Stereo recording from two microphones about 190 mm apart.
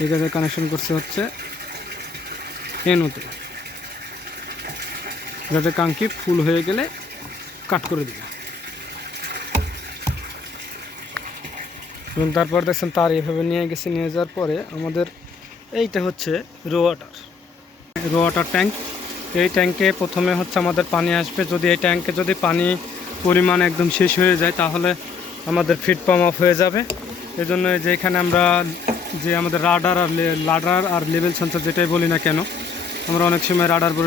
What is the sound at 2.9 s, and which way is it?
Speech, 5° left (ahead or behind).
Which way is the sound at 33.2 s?
10° left (ahead or behind).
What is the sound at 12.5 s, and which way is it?
Speech, 5° left (ahead or behind).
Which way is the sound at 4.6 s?
55° right (ahead or behind).